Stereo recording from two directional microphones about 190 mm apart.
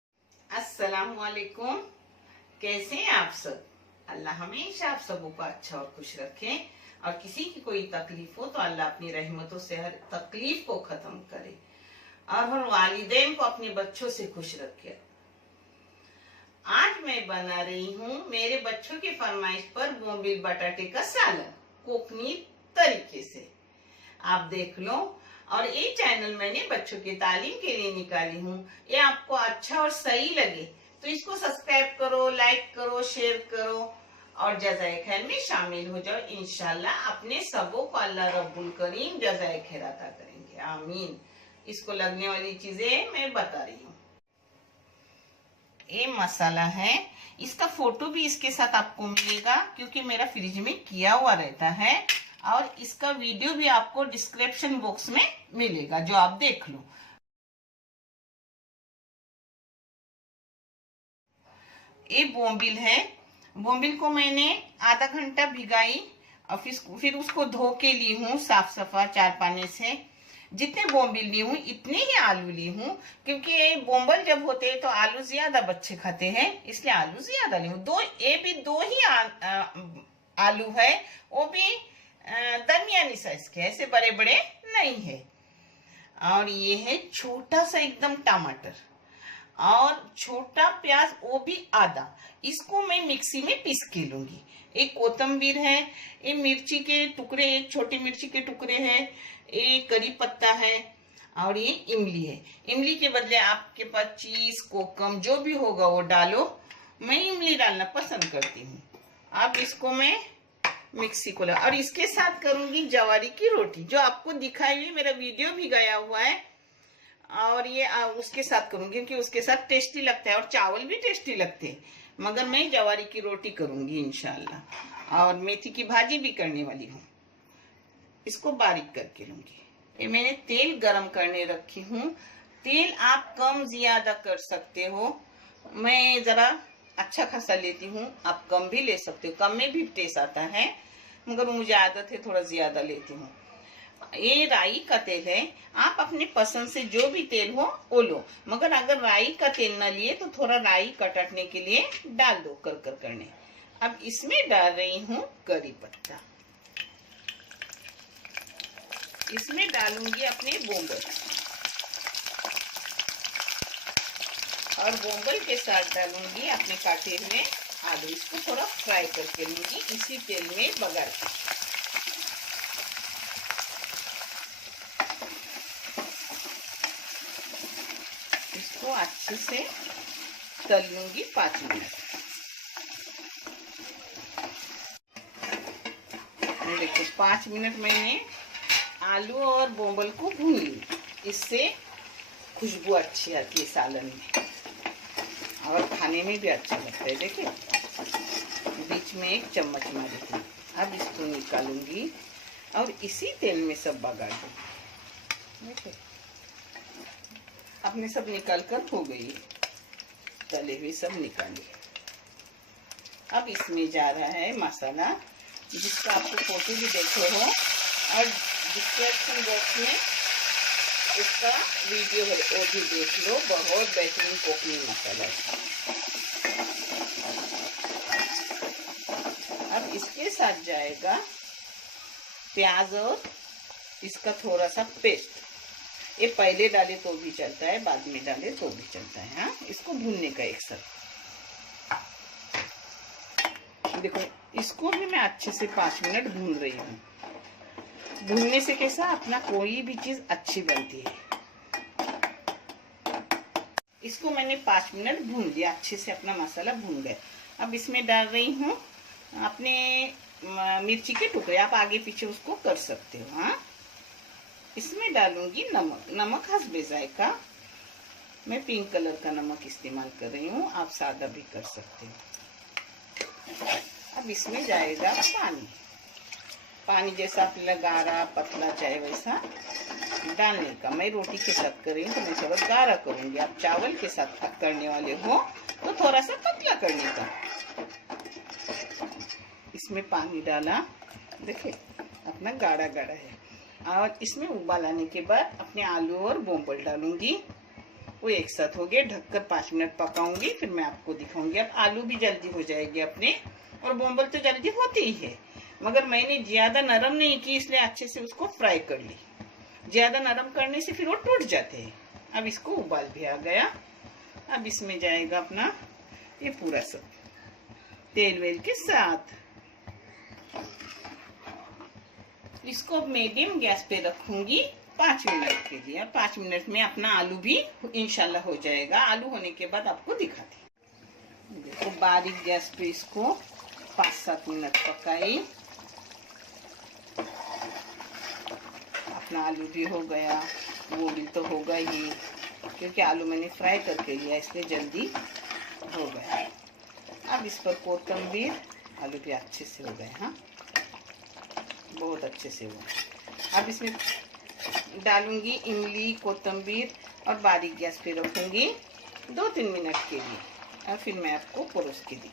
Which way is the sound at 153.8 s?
40° right (ahead or behind).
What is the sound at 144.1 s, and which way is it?
A woman's voice, 50° right (ahead or behind).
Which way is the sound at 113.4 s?
60° right (ahead or behind).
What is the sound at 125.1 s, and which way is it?
A woman's voice, 55° right (ahead or behind).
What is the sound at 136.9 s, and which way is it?
A woman's voice, 50° right (ahead or behind).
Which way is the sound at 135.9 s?
50° right (ahead or behind).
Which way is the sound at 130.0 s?
50° right (ahead or behind).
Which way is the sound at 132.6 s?
50° right (ahead or behind).